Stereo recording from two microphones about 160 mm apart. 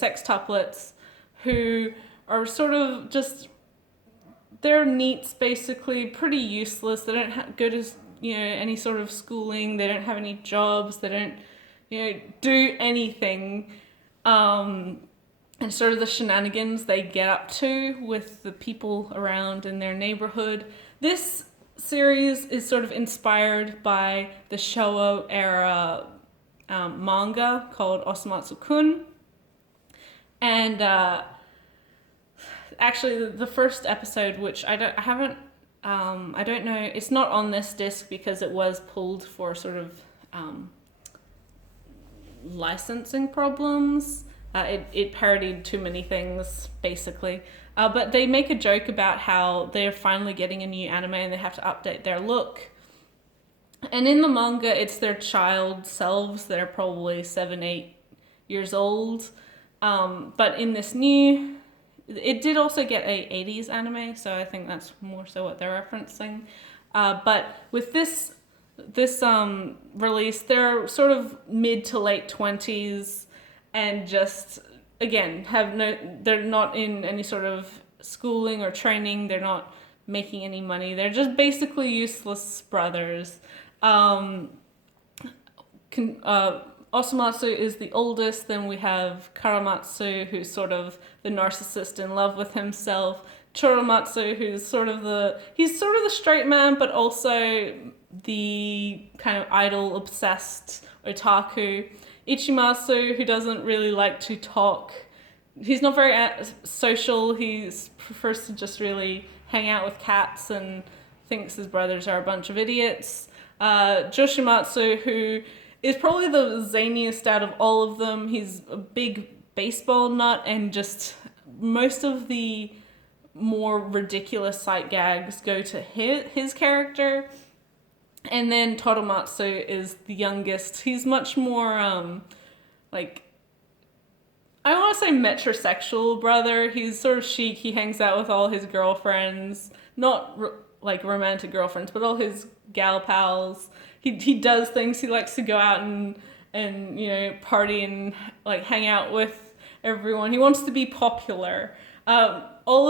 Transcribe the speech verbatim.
sextuplets who are sort of just, they're neats, basically, pretty useless. They don't ha- go to, you know, any sort of schooling. They don't have any jobs. They don't, you know, do anything. Um, and sort of the shenanigans they get up to with the people around in their neighborhood. This series is sort of inspired by the Showa era um, manga called Osomatsu-kun. And uh, actually the first episode, which I don't I haven't um, I don't know, it's not on this disc because it was pulled for sort of um, licensing problems. Uh, it, it parodied too many things, basically. Uh, but they make a joke about how they're finally getting a new anime and they have to update their look. And in the manga, it's their child selves that are probably seven, eight years old. Um, but in this new, it did also get a eighties anime, so I think that's more so what they're referencing. Uh, but with this this um, release, they're sort of mid to late twenties and just, again, have no, they're not in any sort of schooling or training. They're not making any money. They're just basically useless brothers. Um, can, uh, Osomatsu is the oldest, then we have Karamatsu, who's sort of the narcissist in love with himself, Choromatsu, who's sort of the, he's sort of the straight man, but also the kind of idol-obsessed otaku. Ichimatsu, who doesn't really like to talk, he's not very social, he prefers to just really hang out with cats and thinks his brothers are a bunch of idiots. Uh, Joshimatsu, who is probably the zaniest out of all of them. He's a big baseball nut, and just most of the more ridiculous sight gags go to his, his character. And then Toromatsu is the youngest. He's much more, um, like, I want to say metrosexual brother. He's sort of chic. He hangs out with all his girlfriends. Not, r- like, romantic girlfriends, but all his gal pals. He he does things. He likes to go out and, and you know, party and, like, hang out with everyone. He wants to be popular. Um, all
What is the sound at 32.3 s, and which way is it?
Speech, 40° right (ahead or behind).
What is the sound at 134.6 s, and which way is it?
Speech, 35° right (ahead or behind).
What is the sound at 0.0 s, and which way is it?
Speech, 35° right (ahead or behind).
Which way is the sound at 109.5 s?
35° right (ahead or behind).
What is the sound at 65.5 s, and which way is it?
A woman's voice, 40° right (ahead or behind).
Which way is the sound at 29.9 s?
40° right (ahead or behind).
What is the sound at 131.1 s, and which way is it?
Speech, 35° right (ahead or behind).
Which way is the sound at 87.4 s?
30° right (ahead or behind).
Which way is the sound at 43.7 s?
35° right (ahead or behind).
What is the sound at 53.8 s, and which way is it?
A woman's voice, 35° right (ahead or behind).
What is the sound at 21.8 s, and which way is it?
Speech, 30° right (ahead or behind).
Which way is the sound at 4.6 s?
30° right (ahead or behind).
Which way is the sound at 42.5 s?
35° right (ahead or behind).